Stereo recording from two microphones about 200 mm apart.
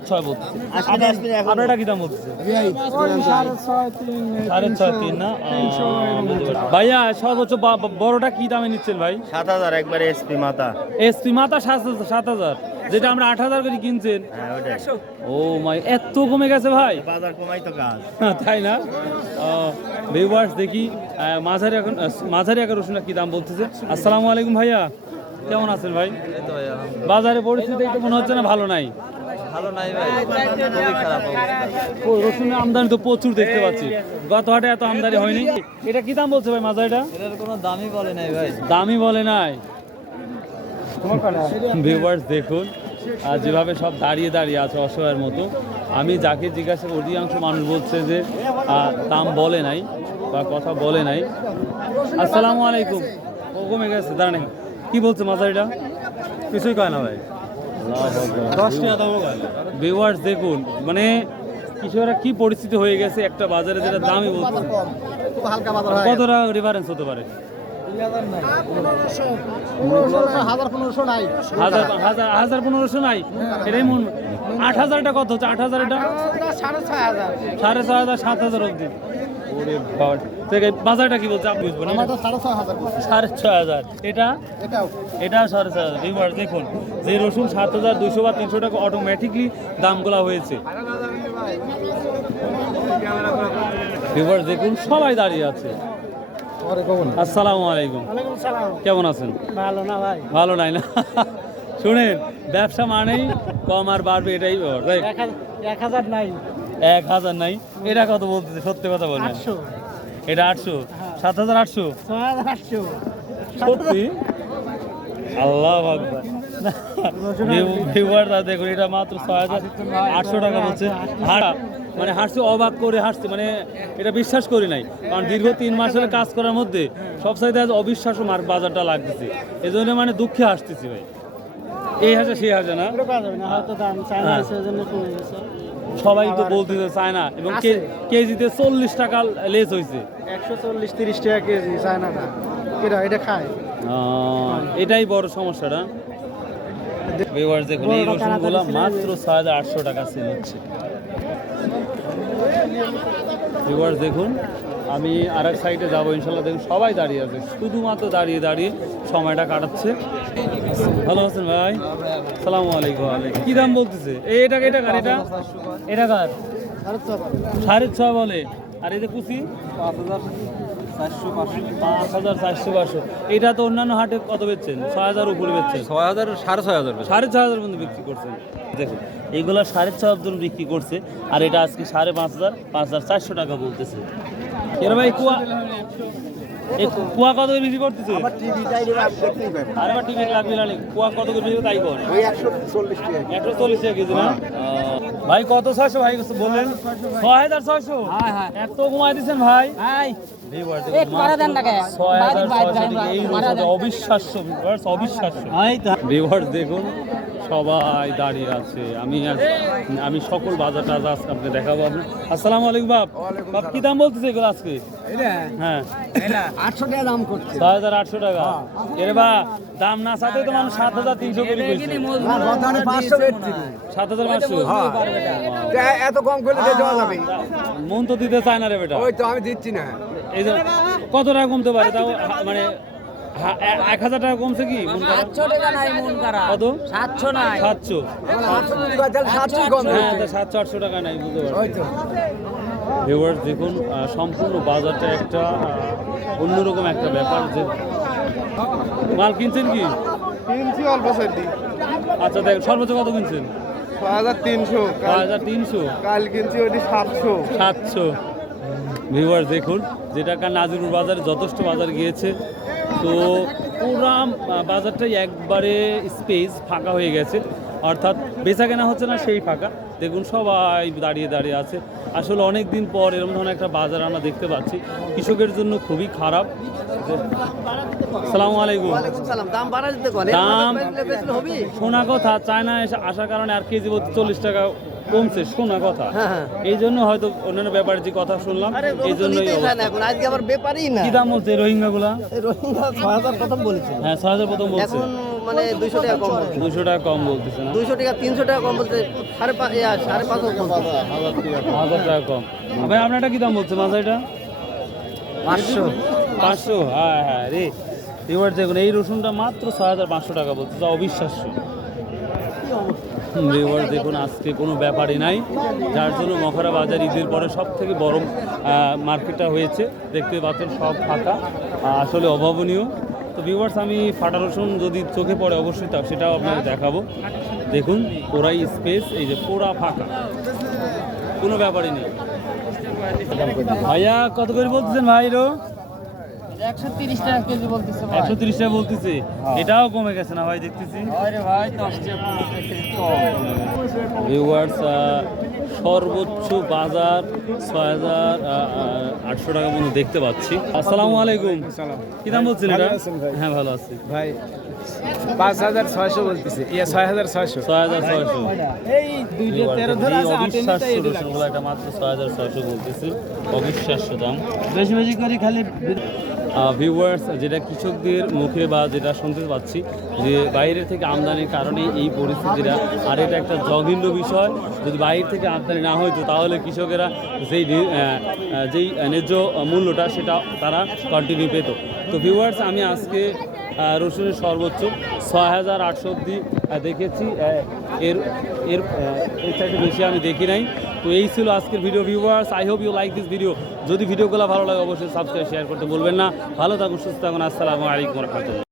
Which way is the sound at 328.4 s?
60° right (ahead or behind).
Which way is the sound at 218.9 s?
40° right (ahead or behind).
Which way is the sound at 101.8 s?
45° right (ahead or behind).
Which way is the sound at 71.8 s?
55° right (ahead or behind).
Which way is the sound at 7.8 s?
35° right (ahead or behind).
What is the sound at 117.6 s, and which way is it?
A man's voice, 45° right (ahead or behind).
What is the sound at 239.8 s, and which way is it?
Speech, 30° right (ahead or behind).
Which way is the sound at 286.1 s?
5° right (ahead or behind).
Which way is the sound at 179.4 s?
40° right (ahead or behind).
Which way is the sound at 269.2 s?
40° right (ahead or behind).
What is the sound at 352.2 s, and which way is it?
A man's voice, 70° right (ahead or behind).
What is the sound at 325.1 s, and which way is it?
Speech, 55° right (ahead or behind).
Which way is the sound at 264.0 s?
45° right (ahead or behind).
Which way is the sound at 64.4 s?
20° right (ahead or behind).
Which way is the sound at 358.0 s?
40° right (ahead or behind).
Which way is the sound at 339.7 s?
35° right (ahead or behind).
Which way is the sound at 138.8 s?
45° right (ahead or behind).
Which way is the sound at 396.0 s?
30° right (ahead or behind).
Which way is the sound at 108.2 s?
35° right (ahead or behind).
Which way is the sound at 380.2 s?
40° right (ahead or behind).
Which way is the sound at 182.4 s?
35° right (ahead or behind).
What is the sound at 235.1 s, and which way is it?
Speech, 25° right (ahead or behind).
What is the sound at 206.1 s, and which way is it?
Speech, 35° right (ahead or behind).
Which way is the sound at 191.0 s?
35° right (ahead or behind).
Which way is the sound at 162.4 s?
30° right (ahead or behind).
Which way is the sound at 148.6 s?
40° right (ahead or behind).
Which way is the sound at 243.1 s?
45° right (ahead or behind).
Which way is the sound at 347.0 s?
30° right (ahead or behind).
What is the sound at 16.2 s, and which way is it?
A man's voice, 40° right (ahead or behind).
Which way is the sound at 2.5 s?
20° right (ahead or behind).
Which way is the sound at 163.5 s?
65° right (ahead or behind).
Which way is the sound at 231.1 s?
40° right (ahead or behind).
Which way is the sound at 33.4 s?
45° right (ahead or behind).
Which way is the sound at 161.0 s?
60° right (ahead or behind).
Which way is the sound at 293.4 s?
45° right (ahead or behind).